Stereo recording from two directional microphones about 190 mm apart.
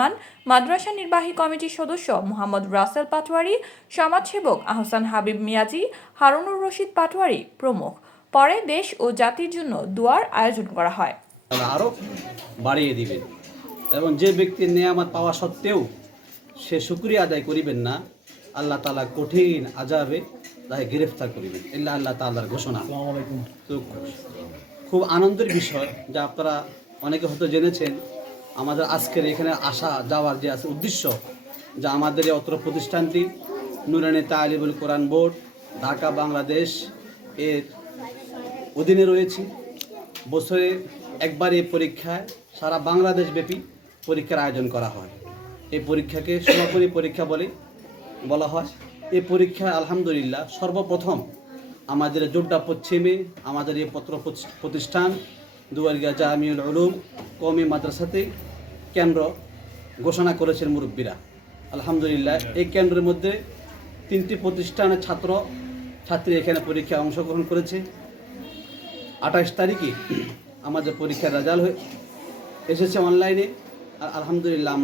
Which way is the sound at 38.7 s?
35° right (ahead or behind).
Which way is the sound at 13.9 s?
35° right (ahead or behind).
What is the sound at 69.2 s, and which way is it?
Speech, 35° right (ahead or behind).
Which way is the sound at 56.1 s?
30° right (ahead or behind).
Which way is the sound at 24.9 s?
30° right (ahead or behind).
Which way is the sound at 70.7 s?
30° right (ahead or behind).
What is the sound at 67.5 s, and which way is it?
Speech, 35° right (ahead or behind).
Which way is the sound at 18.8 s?
30° right (ahead or behind).